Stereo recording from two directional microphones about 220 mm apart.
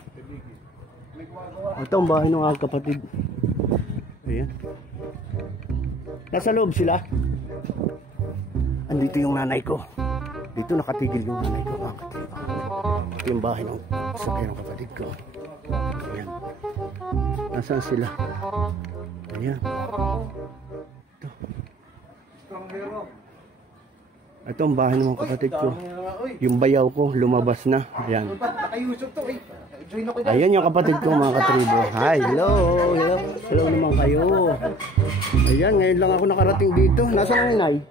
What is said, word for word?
Ito ang bahay ng aking kapatid. Ayan. Nasa loob sila. Andito yung nanay ko. Dito nakatigil yung nanay ko. Ito yung bahay ng sakay ng kapatid ko. Ayan. Nasaan sila? Ayan. Ito. Ito ang bahay ng kapatid ko. Yung bayaw ko lumabas na. Ayan. Ayan yung kapatid ko mga katribo. Hi, hello. Hello, hello naman kayo. Ayan, ngayon lang ako nakarating dito. Nasaan ang inay?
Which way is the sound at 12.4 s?
Centre (ahead or behind).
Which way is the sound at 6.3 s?
40° left (ahead or behind).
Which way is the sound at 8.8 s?
15° left (ahead or behind).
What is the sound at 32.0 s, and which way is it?
Speech, centre (ahead or behind).